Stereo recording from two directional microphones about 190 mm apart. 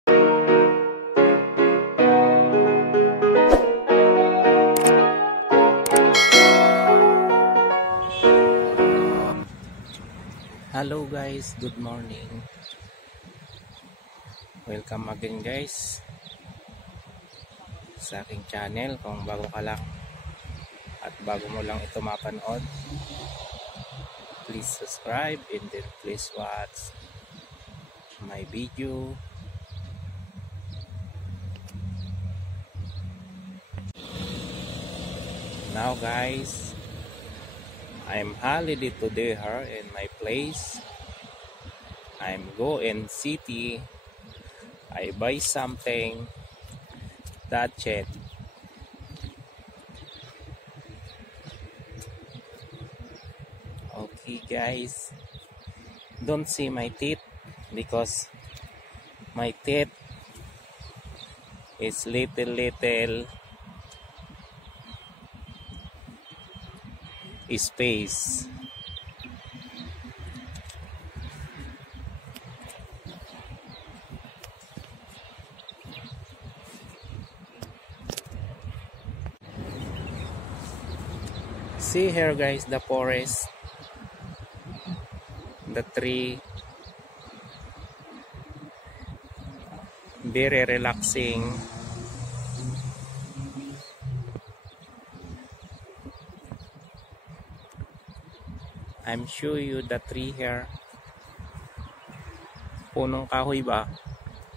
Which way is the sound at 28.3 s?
10° left (ahead or behind).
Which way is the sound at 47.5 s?
10° left (ahead or behind).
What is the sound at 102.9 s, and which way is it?
Speech, 15° left (ahead or behind).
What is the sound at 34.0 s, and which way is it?
Music, 30° left (ahead or behind).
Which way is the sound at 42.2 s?
10° left (ahead or behind).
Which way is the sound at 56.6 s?
10° left (ahead or behind).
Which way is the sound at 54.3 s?
20° left (ahead or behind).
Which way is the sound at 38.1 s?
10° left (ahead or behind).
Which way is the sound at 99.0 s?
10° left (ahead or behind).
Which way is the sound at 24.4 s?
10° left (ahead or behind).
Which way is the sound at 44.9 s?
10° left (ahead or behind).